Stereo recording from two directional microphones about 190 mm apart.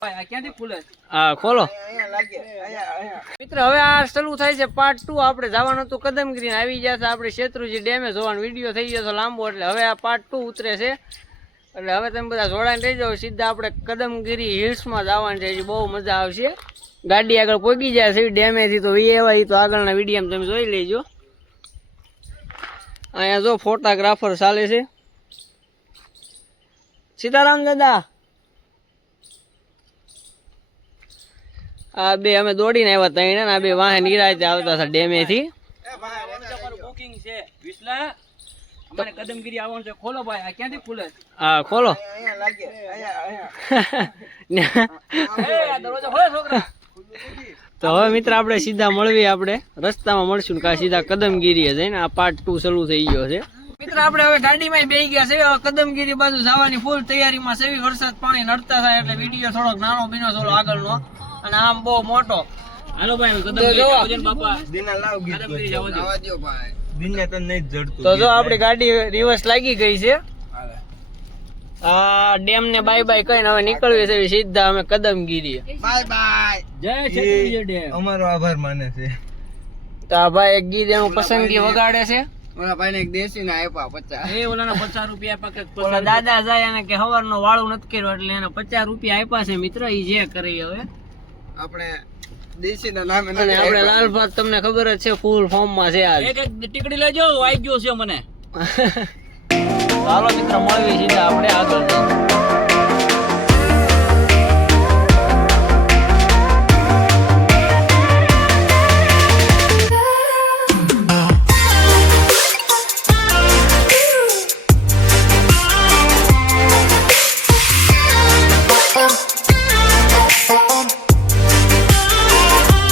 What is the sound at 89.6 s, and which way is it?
Speech, 60° left (ahead or behind).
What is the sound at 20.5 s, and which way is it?
A man's voice, 10° left (ahead or behind).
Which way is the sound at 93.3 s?
45° right (ahead or behind).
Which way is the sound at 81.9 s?
45° right (ahead or behind).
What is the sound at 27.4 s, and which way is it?
A man's voice, 20° left (ahead or behind).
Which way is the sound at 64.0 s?
30° right (ahead or behind).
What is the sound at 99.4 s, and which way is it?
Music, centre (ahead or behind).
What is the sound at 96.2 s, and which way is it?
A man's voice, 30° right (ahead or behind).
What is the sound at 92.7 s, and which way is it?
Speech, 25° right (ahead or behind).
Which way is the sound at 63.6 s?
50° right (ahead or behind).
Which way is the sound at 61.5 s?
15° right (ahead or behind).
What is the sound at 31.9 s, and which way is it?
A man's voice, 5° right (ahead or behind).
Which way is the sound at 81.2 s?
45° right (ahead or behind).